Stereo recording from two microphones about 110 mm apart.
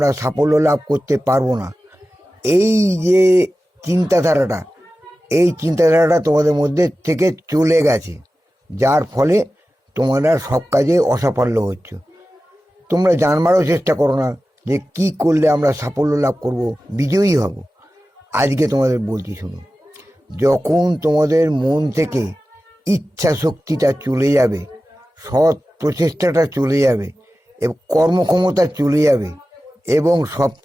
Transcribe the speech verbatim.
আমরা সাফল্য লাভ করতে পারবো না। এই যে চিন্তাধারাটা, এই চিন্তাধারাটা তোমাদের মধ্যে থেকে চলে গেছে, যার ফলে তোমরা সব কাজে অসাফল্য হচ্ছ। তোমরা জানবারও চেষ্টা করো না যে কি করলে আমরা সাফল্য লাভ করব, বিজয়ী হব। আজকে তোমাদের বলছি শুনো, যখন তোমাদের মন থেকে ইচ্ছা শক্তিটা চলে যাবে, সৎ প্রচেষ্টাটা চলে যাবে এবং কর্মক্ষমতা চলে যাবে এবং সব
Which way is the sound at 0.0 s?
25° right (ahead or behind).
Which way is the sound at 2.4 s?
25° right (ahead or behind).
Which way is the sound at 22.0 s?
25° right (ahead or behind).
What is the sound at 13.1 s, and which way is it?
Speech, 25° right (ahead or behind).